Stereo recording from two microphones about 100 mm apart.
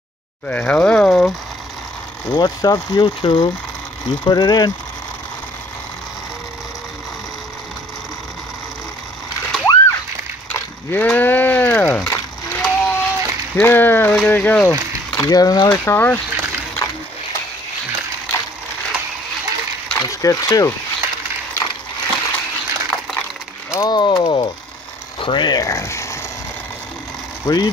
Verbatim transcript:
Say hello. What's up, YouTube? You put it in. Yeah. Yeah, look at it go. You got another car? Let's get two. Oh, crash. What are you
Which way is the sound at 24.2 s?
60° left (ahead or behind).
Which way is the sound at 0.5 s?
15° left (ahead or behind).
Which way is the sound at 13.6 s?
20° left (ahead or behind).